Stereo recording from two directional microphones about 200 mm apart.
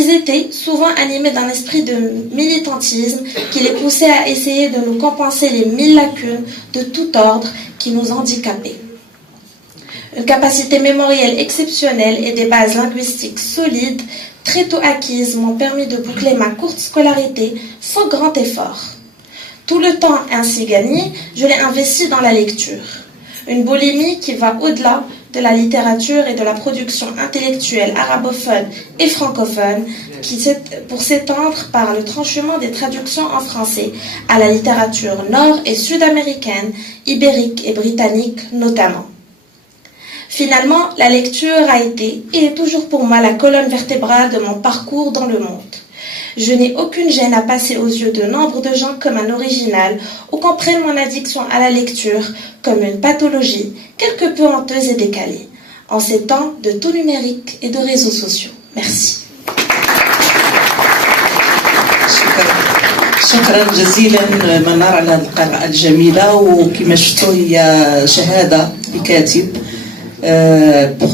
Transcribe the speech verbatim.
Ils étaient souvent animés d'un esprit de militantisme qui les poussait à essayer de nous compenser les mille lacunes de tout ordre qui nous handicapaient. Une capacité mémorielle exceptionnelle et des bases linguistiques solides, très tôt acquises, m'ont permis de boucler ma courte scolarité sans grand effort. Tout le temps ainsi gagné, je l'ai investi dans la lecture. Une boulimie qui va au-delà de la littérature et de la production intellectuelle arabophone et francophone qui pour s'étendre par le tranchement des traductions en français à la littérature nord- et sud-américaine, ibérique et britannique notamment. Finalement, la lecture a été et est toujours pour moi la colonne vertébrale de mon parcours dans le monde. Je n'ai aucune gêne à passer aux yeux de nombre de gens comme un original ou qu'on prenne mon addiction à la lecture comme une pathologie quelque peu honteuse et décalée, en ces temps de tout numérique et de réseaux sociaux. Merci. شكرا جزيلا منار على القراءة الجميلة وكما شفتوا هي شهادة لكاتب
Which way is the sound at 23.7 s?
45° right (ahead or behind).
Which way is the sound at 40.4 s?
45° right (ahead or behind).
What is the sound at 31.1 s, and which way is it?
Speech, 45° right (ahead or behind).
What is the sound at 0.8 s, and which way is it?
A woman's voice, 45° right (ahead or behind).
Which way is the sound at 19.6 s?
45° right (ahead or behind).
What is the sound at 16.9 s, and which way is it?
A woman's voice, 45° right (ahead or behind).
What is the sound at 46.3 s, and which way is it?
Speech, 45° right (ahead or behind).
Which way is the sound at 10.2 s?
45° right (ahead or behind).